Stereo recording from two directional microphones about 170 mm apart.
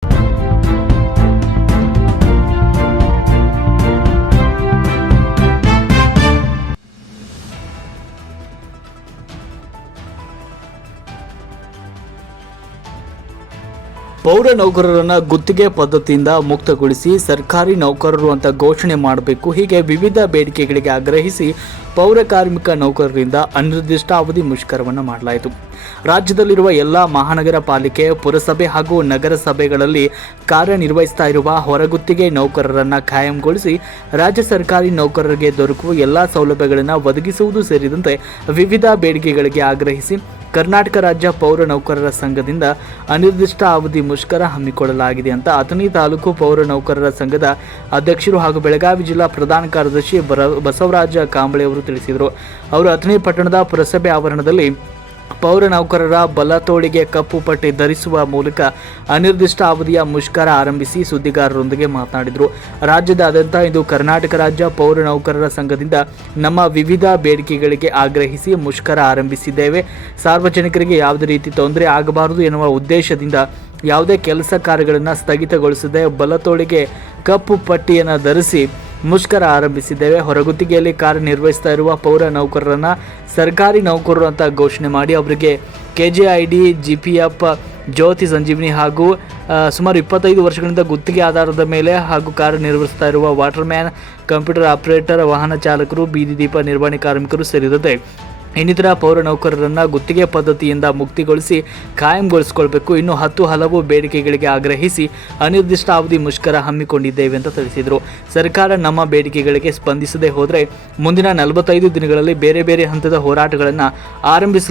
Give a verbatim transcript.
ಪೌರ ನೌಕರರನ್ನ ಗುತ್ತಿಗೆ ಪದ್ಧತಿಯಿಂದ ಮುಕ್ತಗೊಳಿಸಿ ಸರ್ಕಾರಿ ನೌಕರರು ಅಂತ ಘೋಷಣೆ ಮಾಡಬೇಕು. ಹೀಗೆ ವಿವಿಧ ಬೇಡಿಕೆಗಳಿಗೆ ಆಗ್ರಹಿಸಿ ಪೌರ ಕಾರ್ಮಿಕ ನೌಕರರಿಂದ ಅನಿರ್ದಿಷ್ಟಾವಧಿ ಮುಷ್ಕರವನ್ನು ಮಾಡಲಾಯಿತು. ರಾಜ್ಯದಲ್ಲಿರುವ ಎಲ್ಲ ಮಹಾನಗರ ಪಾಲಿಕೆ, ಪುರಸಭೆ ಹಾಗೂ ನಗರಸಭೆಗಳಲ್ಲಿ ಕಾರ್ಯನಿರ್ವಹಿಸ್ತಾ ಇರುವ ಹೊರಗುತ್ತಿಗೆ ನೌಕರರನ್ನ ಕಾಯಂಗೊಳಿಸಿ ರಾಜ್ಯ ಸರ್ಕಾರಿ ನೌಕರರಿಗೆ ದೊರಕುವ ಎಲ್ಲ ಸೌಲಭ್ಯಗಳನ್ನು ಒದಗಿಸುವುದು ಸೇರಿದಂತೆ ವಿವಿಧ ಬೇಡಿಕೆಗಳಿಗೆ ಆಗ್ರಹಿಸಿ ಕರ್ನಾಟಕ ರಾಜ್ಯ ಪೌರ ನೌಕರರ ಸಂಘದಿಂದ ಅನಿರ್ದಿಷ್ಟ ಅವಧಿ ಮುಷ್ಕರ ಹಮ್ಮಿಕೊಳ್ಳಲಾಗಿದೆ ಅಂತ ಅಥಣಿ ತಾಲೂಕು ಪೌರ ನೌಕರರ ಸಂಘದ ಅಧ್ಯಕ್ಷರು ಹಾಗೂ ಬೆಳಗಾವಿ ಜಿಲ್ಲಾ ಪ್ರಧಾನ ಕಾರ್ಯದರ್ಶಿ ಬಸವರಾಜ ಕಾಂಬಳೆ ಅವರು ತಿಳಿಸಿದರು. ಅವರು ಅಥಣಿ ಪಟ್ಟಣದ ಪುರಸಭೆ ಆವರಣದಲ್ಲಿ ಪೌರ ನೌಕರರ ಬಲತೋಳಿಗೆ ಕಪ್ಪು ಪಟ್ಟಿ ಧರಿಸುವ ಮೂಲಕ ಅನಿರ್ದಿಷ್ಟ ಅವಧಿಯ ಮುಷ್ಕರ ಆರಂಭಿಸಿ ಸುದ್ದಿಗಾರರೊಂದಿಗೆ ಮಾತನಾಡಿದರು. ರಾಜ್ಯದಾದ್ಯಂತ ಇಂದು ಕರ್ನಾಟಕ ರಾಜ್ಯ ಪೌರ ನೌಕರರ ಸಂಘದಿಂದ ನಮ್ಮ ವಿವಿಧ ಬೇಡಿಕೆಗಳಿಗೆ ಆಗ್ರಹಿಸಿ ಮುಷ್ಕರ ಆರಂಭಿಸಿದ್ದೇವೆ. ಸಾರ್ವಜನಿಕರಿಗೆ ಯಾವುದೇ ರೀತಿ ತೊಂದರೆ ಆಗಬಾರದು ಎನ್ನುವ ಉದ್ದೇಶದಿಂದ ಯಾವುದೇ ಕೆಲಸ ಕಾರ್ಯಗಳನ್ನು ಸ್ಥಗಿತಗೊಳಿಸದೆ ಬಲತೋಳಿಗೆ ಕಪ್ಪು ಪಟ್ಟಿಯನ್ನು ಧರಿಸಿ ಮುಷ್ಕರ ಆರಂಭಿಸಿದ್ದೇವೆ. ಹೊರಗುತ್ತಿಗೆಯಲ್ಲಿ ಕಾರ್ಯನಿರ್ವಹಿಸ್ತಾ ಇರುವ ಪೌರ ನೌಕರರನ್ನ ಸರ್ಕಾರಿ ನೌಕರರು ಅಂತ ಘೋಷಣೆ ಮಾಡಿ ಅವರಿಗೆ ಕೆಜೆಐಡಿ, ಜಿಪಿಎಫ್, ಜ್ಯೋತಿ ಸಂಜೀವಿನಿ ಹಾಗೂ ಸುಮಾರು ಇಪ್ಪತ್ತೈದು ವರ್ಷಗಳಿಂದ ಗುತ್ತಿಗೆ ಆಧಾರದ ಮೇಲೆ ಹಾಗೂ ಕಾರ್ಯನಿರ್ವಹಿಸ್ತಾ ಇರುವ ವಾಟರ್ ಮ್ಯಾನ್, ಕಂಪ್ಯೂಟರ್ ಆಪರೇಟರ್, ವಾಹನ ಚಾಲಕರು, ಬೀದಿ ದೀಪ ನಿರ್ವಹಣೆ ಕಾರ್ಮಿಕರು ಸೇರಿದಂತೆ ಇನ್ನಿತರ ಪೌರ ನೌಕರರನ್ನು ಗುತ್ತಿಗೆ ಪದ್ಧತಿಯಿಂದ ಮುಕ್ತಿಗೊಳಿಸಿ ಕಾಯಂಗೊಳಿಸಿಕೊಳ್ಬೇಕು. ಇನ್ನು ಹತ್ತು ಹಲವು ಬೇಡಿಕೆಗಳಿಗೆ ಆಗ್ರಹಿಸಿ ಅನಿರ್ದಿಷ್ಟ ಅವಧಿ ಮುಷ್ಕರ ಹಮ್ಮಿಕೊಂಡಿದ್ದೇವೆ ಅಂತ ತಿಳಿಸಿದರು. ಸರ್ಕಾರ ನಮ್ಮ ಬೇಡಿಕೆಗಳಿಗೆ ಸ್ಪಂದಿಸದೇ ಹೋದರೆ ಮುಂದಿನ ನಲವತ್ತೈದು ದಿನಗಳಲ್ಲಿ ಬೇರೆ ಬೇರೆ ಹಂತದ ಹೋರಾಟಗಳನ್ನು ಆರಂಭಿಸ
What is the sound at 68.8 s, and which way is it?
Speech, 10° right (ahead or behind).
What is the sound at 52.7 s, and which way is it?
A man's voice, 15° right (ahead or behind).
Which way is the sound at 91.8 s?
10° right (ahead or behind).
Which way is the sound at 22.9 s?
15° right (ahead or behind).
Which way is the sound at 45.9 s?
10° right (ahead or behind).